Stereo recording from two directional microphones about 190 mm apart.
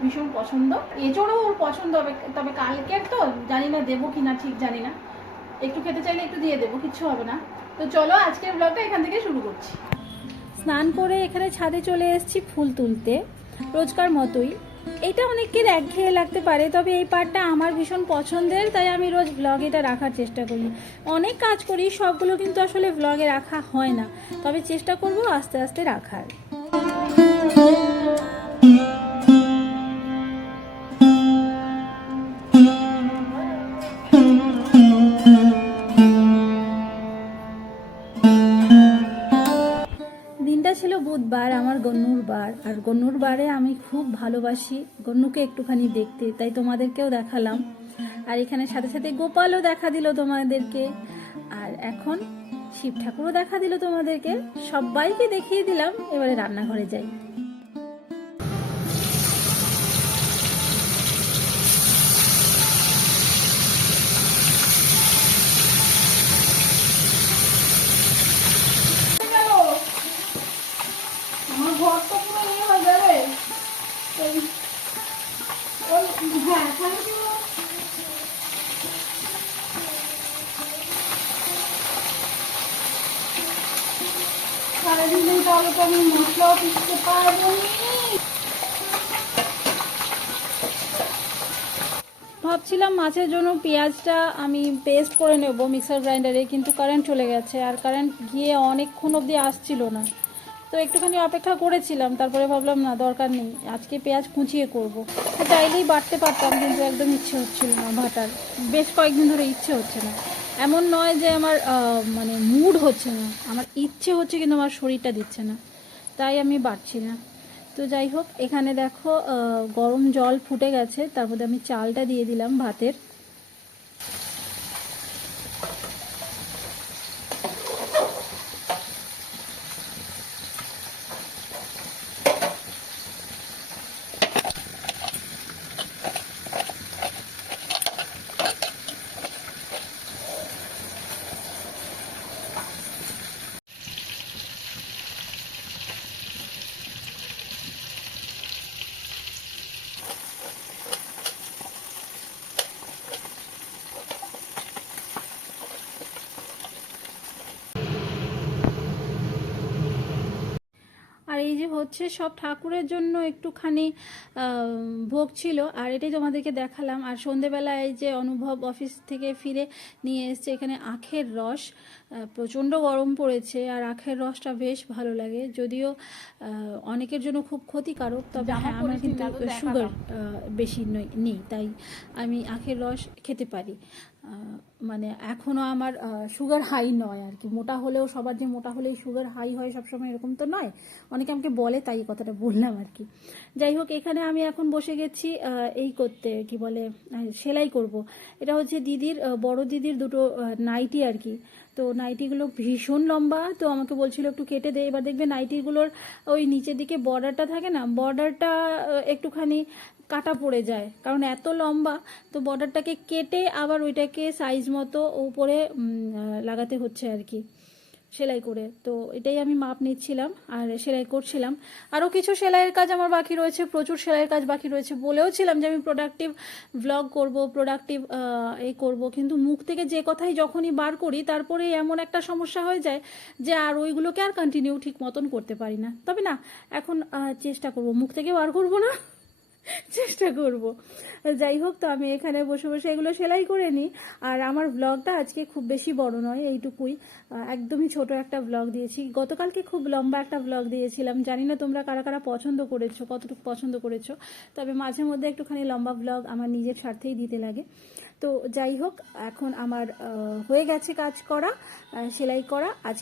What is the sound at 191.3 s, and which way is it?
A woman's voice, 15° left (ahead or behind).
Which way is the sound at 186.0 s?
15° left (ahead or behind).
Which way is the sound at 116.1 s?
5° left (ahead or behind).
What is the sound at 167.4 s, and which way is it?
A woman's voice, 5° left (ahead or behind).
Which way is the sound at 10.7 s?
10° left (ahead or behind).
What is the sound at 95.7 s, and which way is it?
Speech, 5° left (ahead or behind).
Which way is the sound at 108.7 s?
5° left (ahead or behind).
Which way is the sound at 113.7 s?
Centre (ahead or behind).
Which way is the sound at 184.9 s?
5° left (ahead or behind).